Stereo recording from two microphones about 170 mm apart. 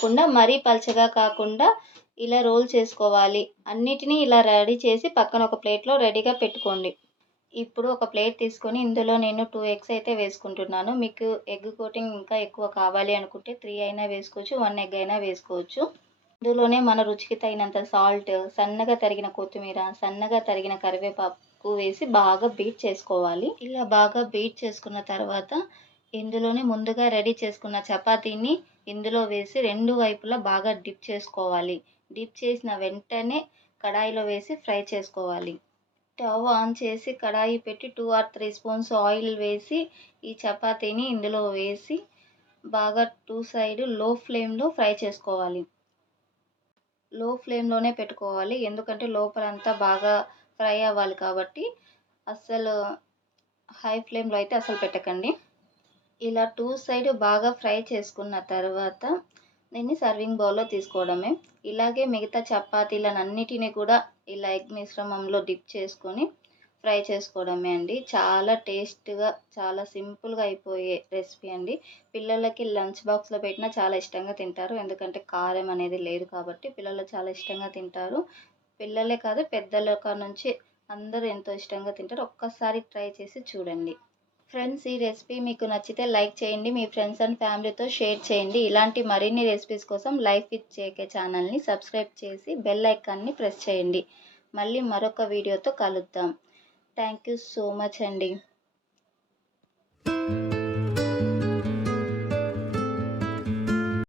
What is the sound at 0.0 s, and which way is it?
Speech, 35° left (ahead or behind).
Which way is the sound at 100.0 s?
Centre (ahead or behind).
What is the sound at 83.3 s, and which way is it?
A woman's voice, 50° left (ahead or behind).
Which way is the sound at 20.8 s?
35° left (ahead or behind).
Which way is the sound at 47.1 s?
50° left (ahead or behind).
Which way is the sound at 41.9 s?
45° left (ahead or behind).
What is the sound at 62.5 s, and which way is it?
A woman's voice, 50° left (ahead or behind).